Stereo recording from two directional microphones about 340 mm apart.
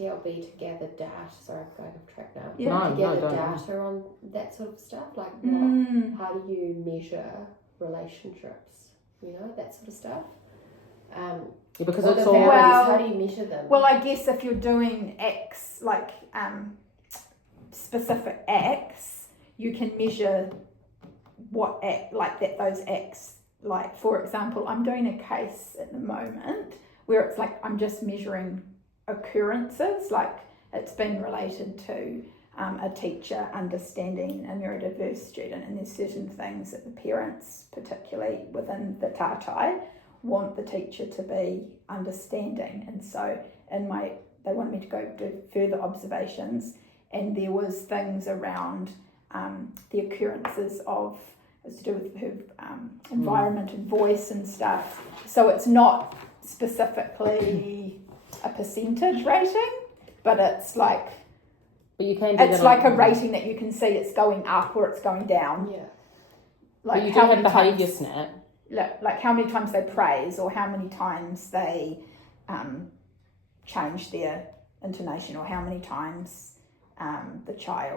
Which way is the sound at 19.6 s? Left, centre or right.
Centre.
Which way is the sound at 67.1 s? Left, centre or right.
Centre.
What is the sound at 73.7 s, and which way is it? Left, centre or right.
A woman's voice, centre.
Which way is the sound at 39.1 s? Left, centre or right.
Centre.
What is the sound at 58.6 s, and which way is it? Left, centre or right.
A woman's voice, centre.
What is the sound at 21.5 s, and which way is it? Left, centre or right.
Speech, centre.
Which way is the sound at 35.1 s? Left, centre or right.
Centre.